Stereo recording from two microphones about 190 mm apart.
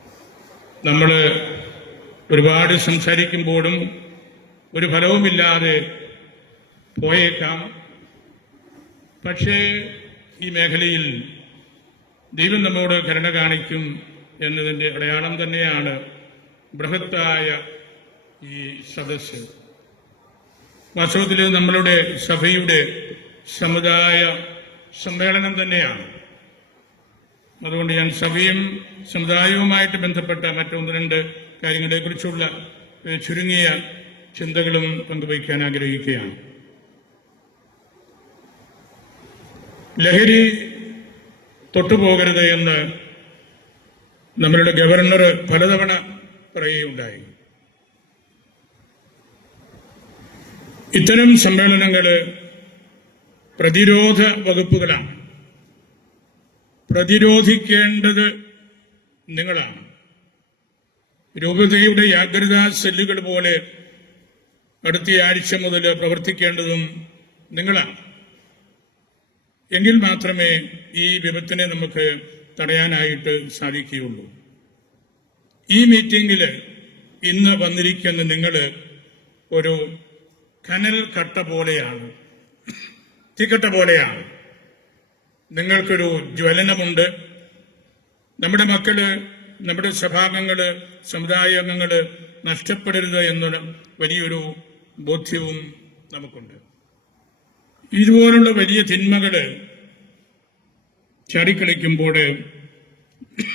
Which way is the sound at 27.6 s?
65° left (ahead or behind).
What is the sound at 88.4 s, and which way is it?
A man's voice, 65° left (ahead or behind).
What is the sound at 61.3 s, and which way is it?
A man's voice, 60° left (ahead or behind).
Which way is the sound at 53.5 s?
55° left (ahead or behind).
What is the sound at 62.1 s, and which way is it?
A man's voice, 60° left (ahead or behind).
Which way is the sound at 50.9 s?
55° left (ahead or behind).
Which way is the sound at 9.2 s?
65° left (ahead or behind).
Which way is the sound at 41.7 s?
60° left (ahead or behind).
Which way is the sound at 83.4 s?
65° left (ahead or behind).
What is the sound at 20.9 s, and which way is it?
A man's voice, 65° left (ahead or behind).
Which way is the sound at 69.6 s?
55° left (ahead or behind).